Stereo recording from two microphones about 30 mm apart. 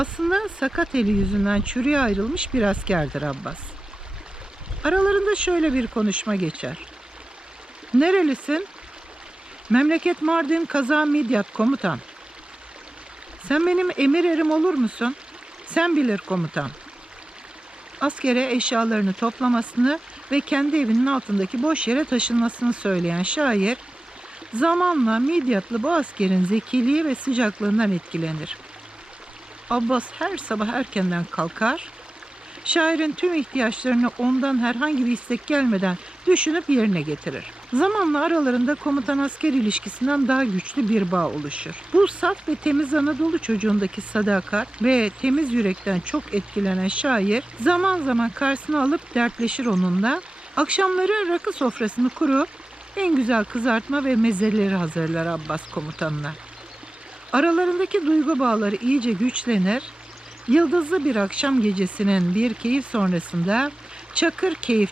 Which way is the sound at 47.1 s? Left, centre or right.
Right.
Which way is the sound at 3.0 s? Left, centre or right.
Right.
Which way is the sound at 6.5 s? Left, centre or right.
Right.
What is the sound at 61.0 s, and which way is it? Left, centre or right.
Speech, right.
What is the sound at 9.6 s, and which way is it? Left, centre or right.
Speech, right.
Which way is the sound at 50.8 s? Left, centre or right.
Right.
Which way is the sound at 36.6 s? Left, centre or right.
Right.